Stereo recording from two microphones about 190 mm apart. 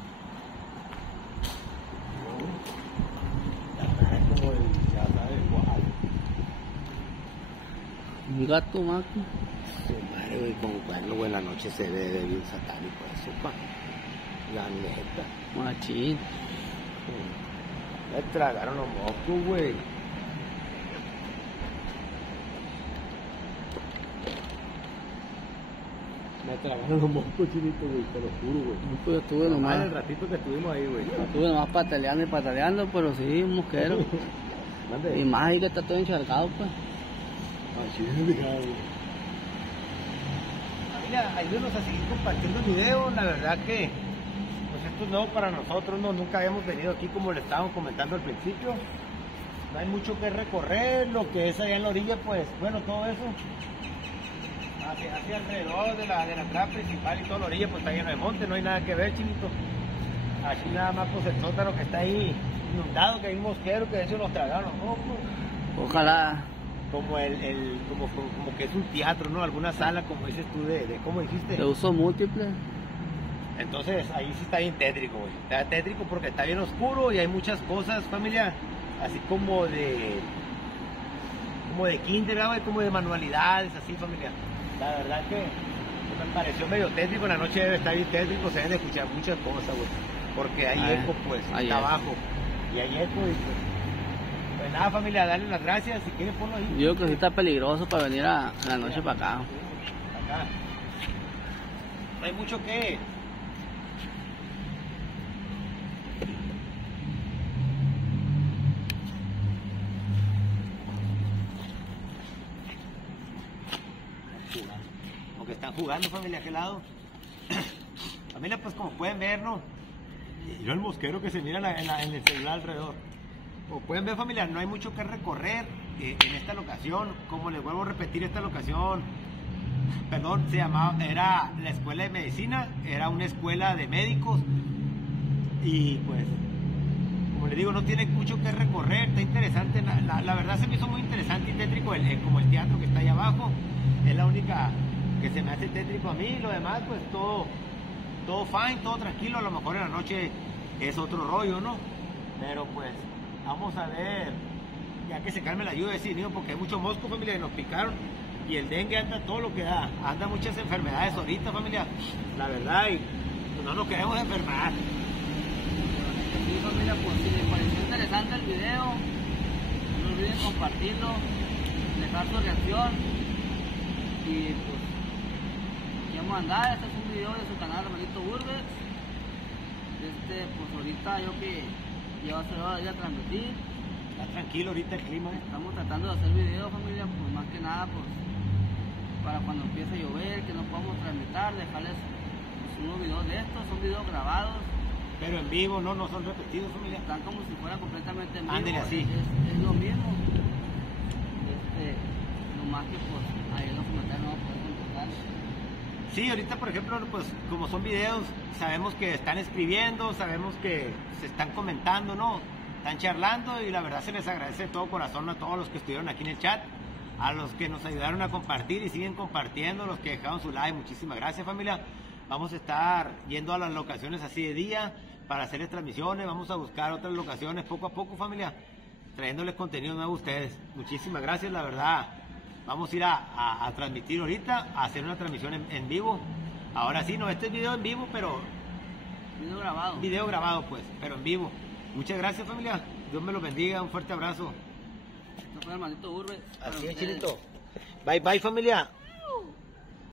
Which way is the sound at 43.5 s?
5° left (ahead or behind).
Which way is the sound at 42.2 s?
20° left (ahead or behind).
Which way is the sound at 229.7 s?
Centre (ahead or behind).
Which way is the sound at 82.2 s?
10° left (ahead or behind).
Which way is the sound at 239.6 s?
5° right (ahead or behind).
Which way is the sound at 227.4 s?
Centre (ahead or behind).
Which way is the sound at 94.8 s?
5° right (ahead or behind).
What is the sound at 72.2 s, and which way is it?
A man's voice, 15° left (ahead or behind).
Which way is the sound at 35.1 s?
15° right (ahead or behind).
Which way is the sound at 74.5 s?
Centre (ahead or behind).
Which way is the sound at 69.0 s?
5° right (ahead or behind).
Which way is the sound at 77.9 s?
Centre (ahead or behind).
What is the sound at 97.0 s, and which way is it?
Speech, 10° right (ahead or behind).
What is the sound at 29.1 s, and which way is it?
Speech, 15° right (ahead or behind).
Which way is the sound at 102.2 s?
5° left (ahead or behind).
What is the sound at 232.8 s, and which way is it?
A man's voice, centre (ahead or behind).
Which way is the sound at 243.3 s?
5° left (ahead or behind).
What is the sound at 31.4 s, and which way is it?
Speech, 25° right (ahead or behind).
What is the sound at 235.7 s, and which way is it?
A man's voice, centre (ahead or behind).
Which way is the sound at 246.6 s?
Centre (ahead or behind).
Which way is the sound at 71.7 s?
Centre (ahead or behind).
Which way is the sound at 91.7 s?
20° right (ahead or behind).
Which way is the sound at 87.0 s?
10° right (ahead or behind).